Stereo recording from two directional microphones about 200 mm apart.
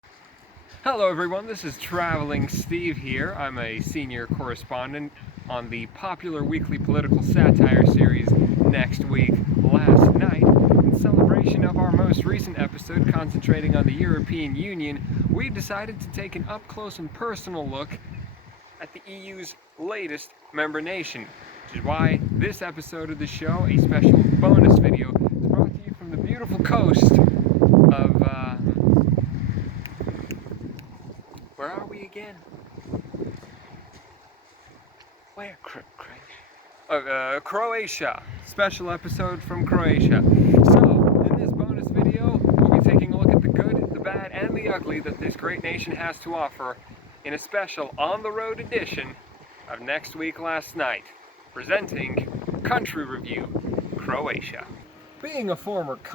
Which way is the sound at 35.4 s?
5° left (ahead or behind).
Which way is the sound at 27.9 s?
Centre (ahead or behind).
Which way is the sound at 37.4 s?
Centre (ahead or behind).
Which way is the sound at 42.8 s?
5° left (ahead or behind).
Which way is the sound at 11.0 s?
Centre (ahead or behind).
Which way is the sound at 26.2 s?
10° right (ahead or behind).